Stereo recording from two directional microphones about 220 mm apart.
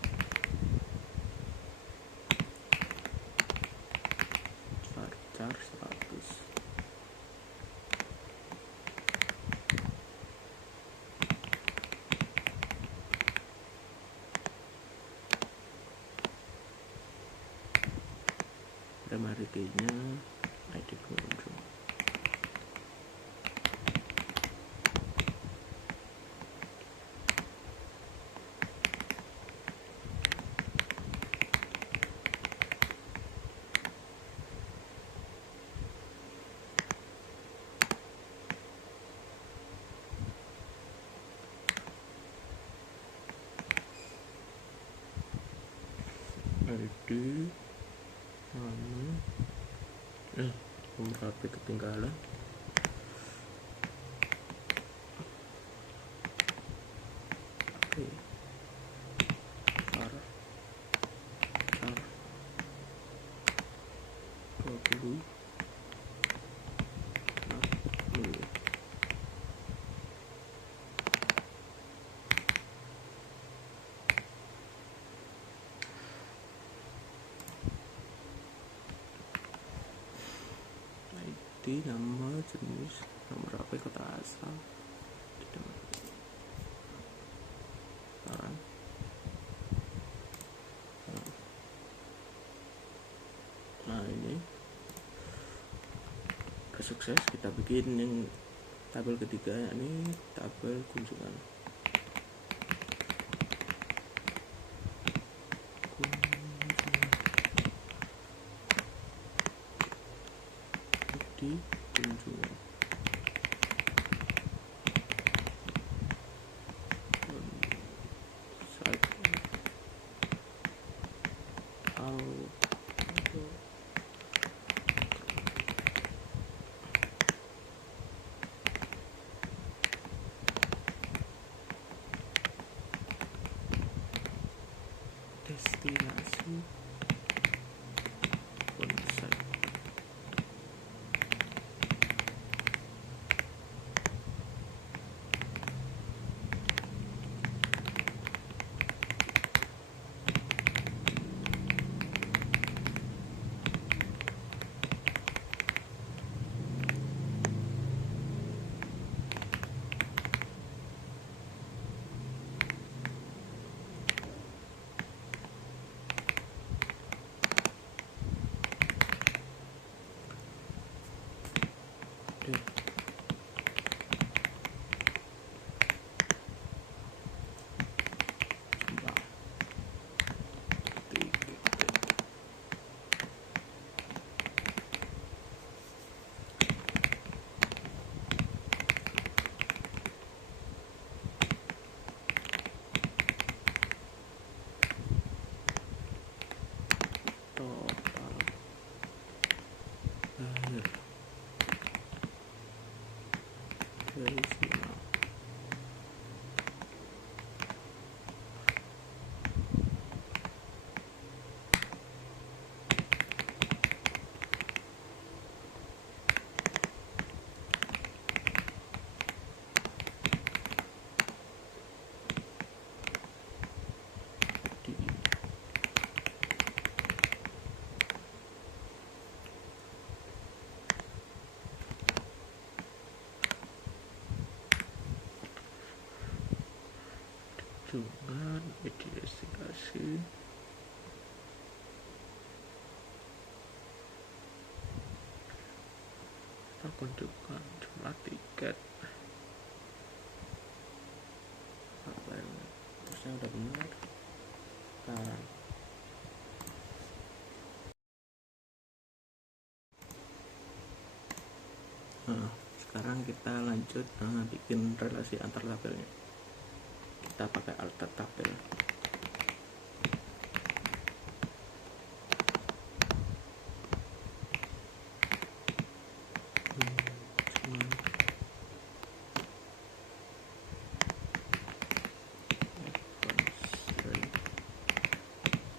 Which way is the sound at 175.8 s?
35° right (ahead or behind).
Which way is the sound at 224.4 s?
20° right (ahead or behind).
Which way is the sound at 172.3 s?
20° right (ahead or behind).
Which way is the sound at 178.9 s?
25° right (ahead or behind).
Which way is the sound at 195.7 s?
35° right (ahead or behind).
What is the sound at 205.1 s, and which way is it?
Computer keyboard, 30° right (ahead or behind).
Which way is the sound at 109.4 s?
35° right (ahead or behind).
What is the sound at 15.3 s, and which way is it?
Clicking, 40° right (ahead or behind).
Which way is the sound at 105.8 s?
30° right (ahead or behind).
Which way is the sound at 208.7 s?
30° right (ahead or behind).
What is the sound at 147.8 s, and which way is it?
Typing, 25° right (ahead or behind).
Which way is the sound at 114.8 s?
30° right (ahead or behind).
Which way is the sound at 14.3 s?
35° right (ahead or behind).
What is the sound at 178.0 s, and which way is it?
Typing, 30° right (ahead or behind).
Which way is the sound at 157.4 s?
35° right (ahead or behind).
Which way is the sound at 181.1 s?
30° right (ahead or behind).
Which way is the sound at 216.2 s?
35° right (ahead or behind).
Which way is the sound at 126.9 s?
35° right (ahead or behind).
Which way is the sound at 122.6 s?
30° right (ahead or behind).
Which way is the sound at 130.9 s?
20° right (ahead or behind).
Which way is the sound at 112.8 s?
30° right (ahead or behind).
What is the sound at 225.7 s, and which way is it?
Finger snapping, 30° right (ahead or behind).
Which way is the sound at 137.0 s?
25° right (ahead or behind).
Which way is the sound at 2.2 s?
25° right (ahead or behind).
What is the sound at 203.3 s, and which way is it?
Typing, 20° right (ahead or behind).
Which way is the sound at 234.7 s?
35° right (ahead or behind).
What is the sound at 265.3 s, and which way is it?
Speech, 5° left (ahead or behind).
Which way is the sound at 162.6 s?
30° right (ahead or behind).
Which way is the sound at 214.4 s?
35° right (ahead or behind).